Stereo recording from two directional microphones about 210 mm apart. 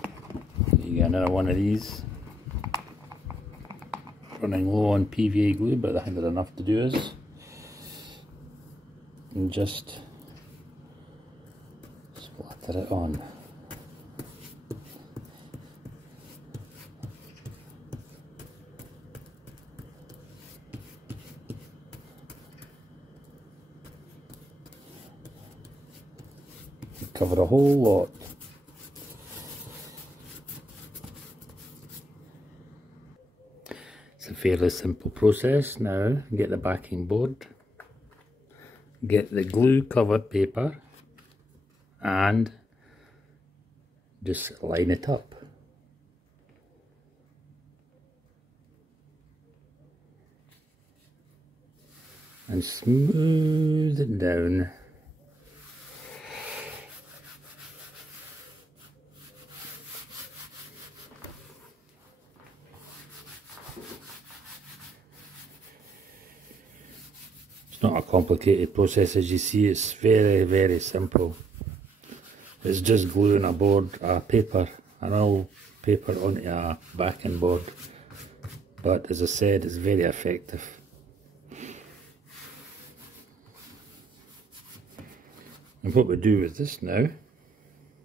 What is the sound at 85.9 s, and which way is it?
Speech, 40° right (ahead or behind).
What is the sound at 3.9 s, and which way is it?
Speech, centre (ahead or behind).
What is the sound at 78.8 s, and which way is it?
Speech, 35° right (ahead or behind).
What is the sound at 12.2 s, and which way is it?
Pigeon, 20° right (ahead or behind).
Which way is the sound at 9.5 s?
25° right (ahead or behind).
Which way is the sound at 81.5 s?
35° right (ahead or behind).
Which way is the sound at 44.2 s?
10° right (ahead or behind).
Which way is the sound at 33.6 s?
5° right (ahead or behind).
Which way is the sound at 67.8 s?
30° right (ahead or behind).